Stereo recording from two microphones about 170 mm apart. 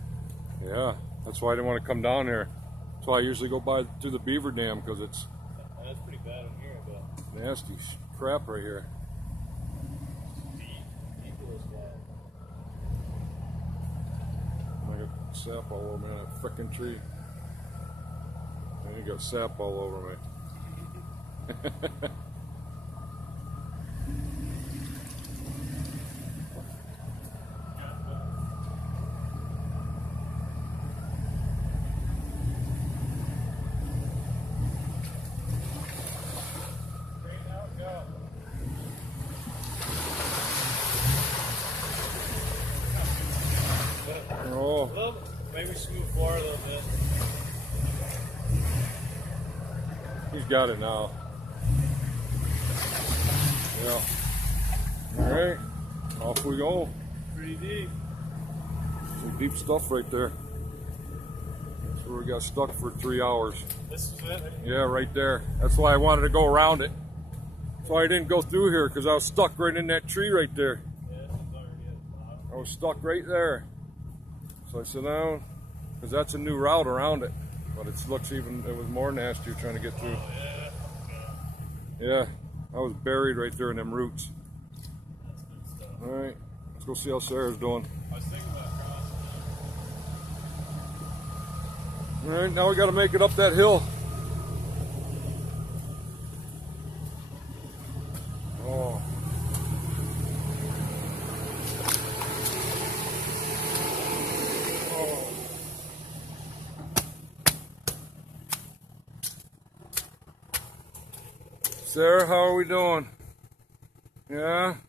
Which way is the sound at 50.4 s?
25° right (ahead or behind).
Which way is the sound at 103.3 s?
55° right (ahead or behind).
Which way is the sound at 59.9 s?
25° right (ahead or behind).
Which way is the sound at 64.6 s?
15° right (ahead or behind).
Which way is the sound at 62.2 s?
15° right (ahead or behind).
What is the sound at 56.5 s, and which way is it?
Speech, 15° right (ahead or behind).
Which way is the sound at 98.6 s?
15° right (ahead or behind).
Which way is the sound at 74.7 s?
10° right (ahead or behind).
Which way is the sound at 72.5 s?
10° right (ahead or behind).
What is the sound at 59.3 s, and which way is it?
Speech, 40° right (ahead or behind).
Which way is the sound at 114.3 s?
10° right (ahead or behind).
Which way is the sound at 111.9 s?
20° right (ahead or behind).